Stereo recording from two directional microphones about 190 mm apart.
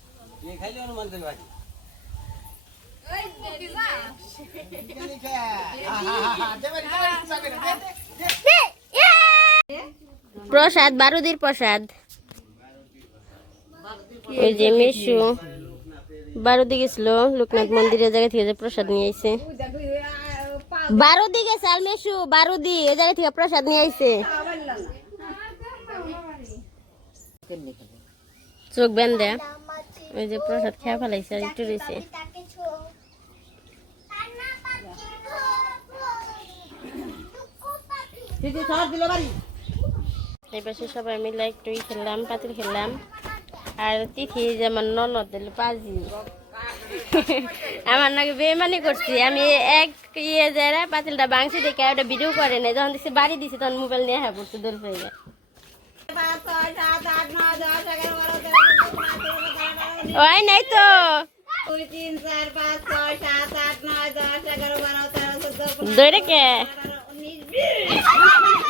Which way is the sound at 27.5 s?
20° left (ahead or behind).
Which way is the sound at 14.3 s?
5° left (ahead or behind).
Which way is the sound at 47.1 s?
10° left (ahead or behind).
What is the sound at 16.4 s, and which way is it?
A child's voice, 5° left (ahead or behind).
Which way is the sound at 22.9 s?
25° left (ahead or behind).